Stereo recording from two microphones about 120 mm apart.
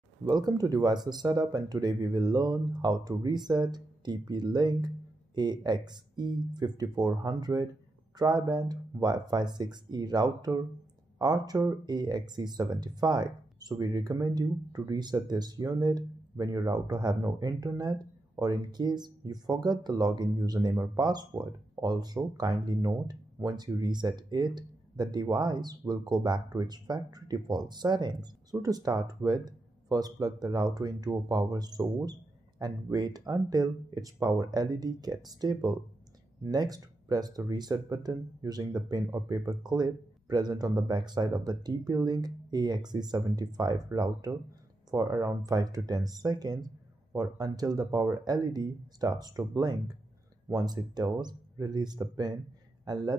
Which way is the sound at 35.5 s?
30° right (ahead or behind).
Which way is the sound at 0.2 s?
35° right (ahead or behind).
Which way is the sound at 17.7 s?
35° right (ahead or behind).